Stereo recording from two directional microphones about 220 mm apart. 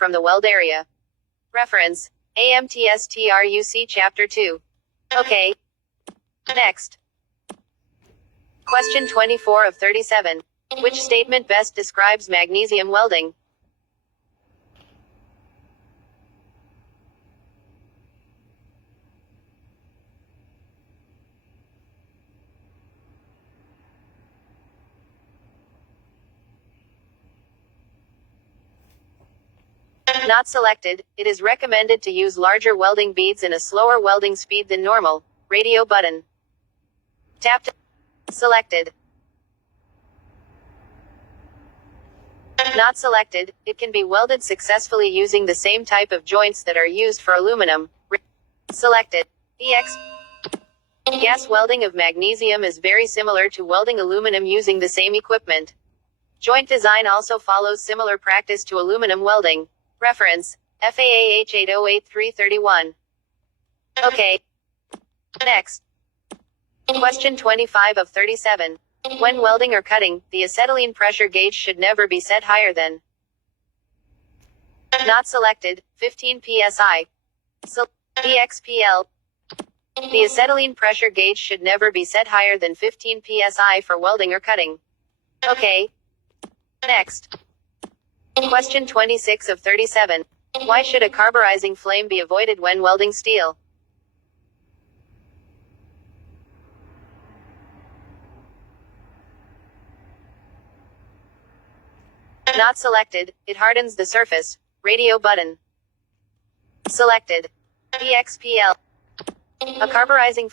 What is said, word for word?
from the Weld area. Reference, A M T S T R U C Chapter two. Okay. Next. Question twenty-four of thirty-seven. Which statement best describes magnesium welding? Not selected. It is recommended to use larger welding beads and a slower welding speed than normal. Radio button. Tap to. Selected. Not selected. It can be welded successfully using the same type of joints that are used for aluminum. Selected. E X. Gas welding of magnesium is very similar to welding aluminum using the same equipment. Joint design also follows similar practice to aluminum welding. Reference, F A A H eight oh eight three thirty-one. Okay. Next. Question twenty-five of thirty-seven. When welding or cutting, the acetylene pressure gauge should never be set higher than. Not selected, fifteen P S I. So, E X P L. The acetylene pressure gauge should never be set higher than fifteen P S I for welding or cutting. Okay. Next. Question twenty-six of thirty-seven. Why should a carburizing flame be avoided when welding steel? Not selected. It hardens the surface. Radio button. Selected. E X P L. A carburizing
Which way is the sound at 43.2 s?
45° right (ahead or behind).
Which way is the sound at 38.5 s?
50° right (ahead or behind).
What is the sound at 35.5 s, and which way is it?
Speech, 45° right (ahead or behind).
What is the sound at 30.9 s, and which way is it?
Speech, 50° right (ahead or behind).